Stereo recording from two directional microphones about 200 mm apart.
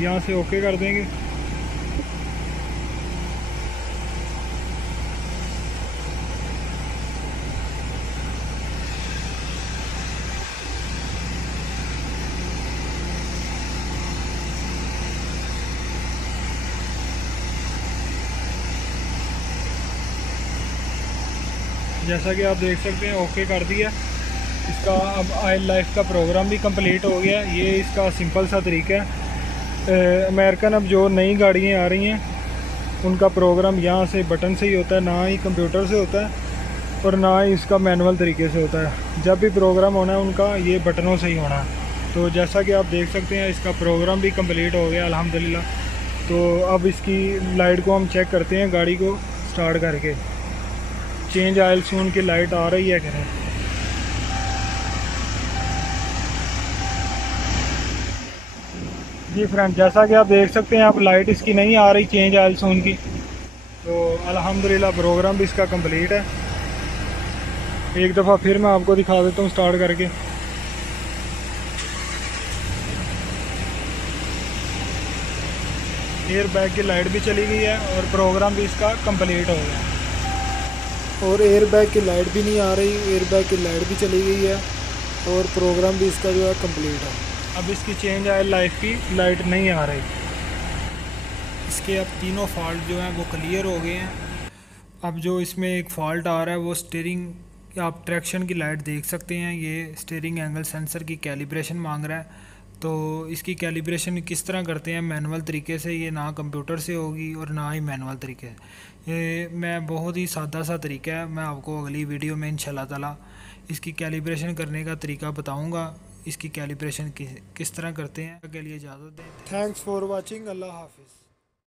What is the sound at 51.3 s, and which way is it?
Speech, 10° right (ahead or behind).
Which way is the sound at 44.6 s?
5° right (ahead or behind).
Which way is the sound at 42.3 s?
5° right (ahead or behind).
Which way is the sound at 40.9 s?
Centre (ahead or behind).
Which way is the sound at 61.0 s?
15° right (ahead or behind).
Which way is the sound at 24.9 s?
5° right (ahead or behind).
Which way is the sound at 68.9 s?
25° right (ahead or behind).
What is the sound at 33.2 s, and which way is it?
Speech, 10° right (ahead or behind).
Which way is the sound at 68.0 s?
10° right (ahead or behind).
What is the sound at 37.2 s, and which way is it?
Speech, 10° right (ahead or behind).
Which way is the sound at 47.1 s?
10° right (ahead or behind).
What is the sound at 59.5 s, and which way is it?
Speech, 5° right (ahead or behind).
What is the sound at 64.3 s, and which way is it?
Speech, 10° right (ahead or behind).